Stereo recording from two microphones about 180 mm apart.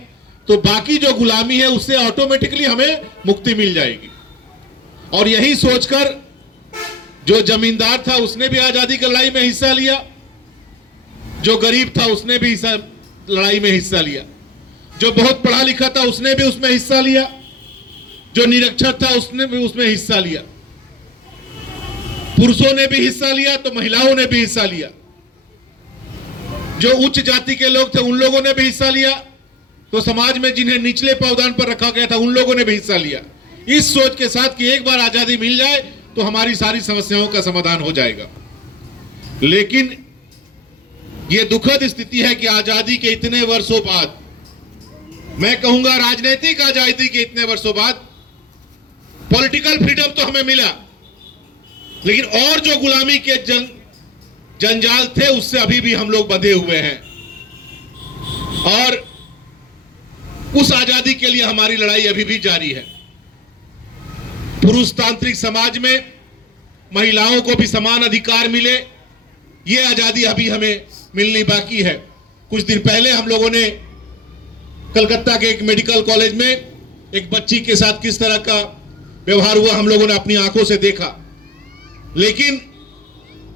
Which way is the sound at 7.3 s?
70° right (ahead or behind).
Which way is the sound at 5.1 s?
70° right (ahead or behind).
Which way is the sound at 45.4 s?
65° right (ahead or behind).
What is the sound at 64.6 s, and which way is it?
A man's voice, 65° right (ahead or behind).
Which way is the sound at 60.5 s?
65° right (ahead or behind).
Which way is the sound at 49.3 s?
65° right (ahead or behind).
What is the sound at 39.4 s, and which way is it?
Speech, 65° right (ahead or behind).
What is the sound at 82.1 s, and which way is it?
A man's voice, 60° right (ahead or behind).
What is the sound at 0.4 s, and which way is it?
A man's voice, 70° right (ahead or behind).